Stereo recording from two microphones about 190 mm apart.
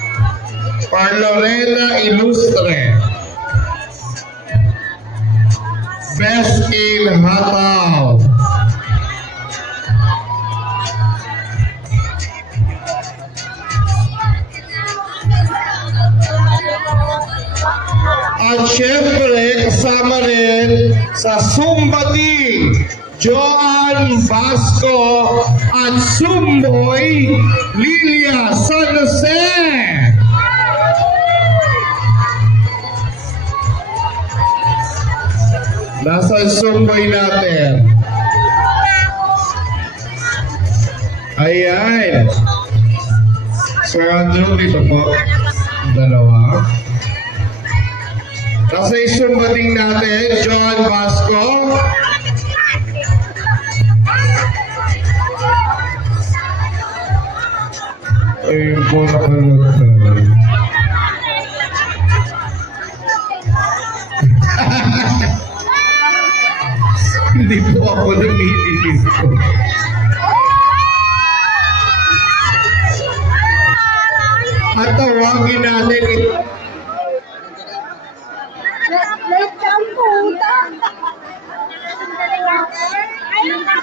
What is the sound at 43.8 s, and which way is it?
A man's voice, 60° right (ahead or behind).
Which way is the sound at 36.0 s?
55° right (ahead or behind).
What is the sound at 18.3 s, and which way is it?
A man's voice, 45° right (ahead or behind).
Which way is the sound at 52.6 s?
45° right (ahead or behind).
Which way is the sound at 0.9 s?
55° right (ahead or behind).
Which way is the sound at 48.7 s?
60° right (ahead or behind).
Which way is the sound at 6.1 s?
55° right (ahead or behind).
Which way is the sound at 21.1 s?
40° right (ahead or behind).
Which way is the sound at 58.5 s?
65° right (ahead or behind).